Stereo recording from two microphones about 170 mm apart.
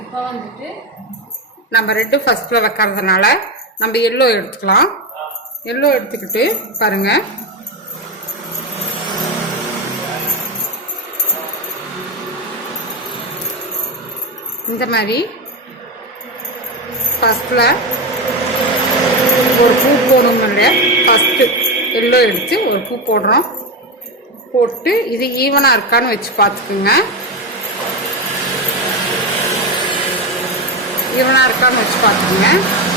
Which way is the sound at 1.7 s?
85° left.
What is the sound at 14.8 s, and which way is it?
A woman's voice, 75° left (ahead or behind).